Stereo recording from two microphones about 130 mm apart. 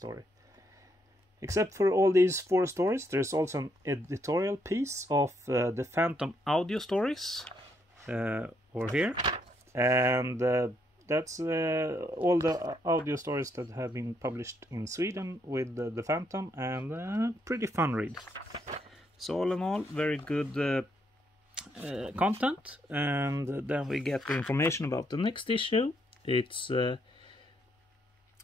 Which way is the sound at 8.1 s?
10° right (ahead or behind).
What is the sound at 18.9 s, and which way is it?
Speech, centre (ahead or behind).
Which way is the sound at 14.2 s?
20° right (ahead or behind).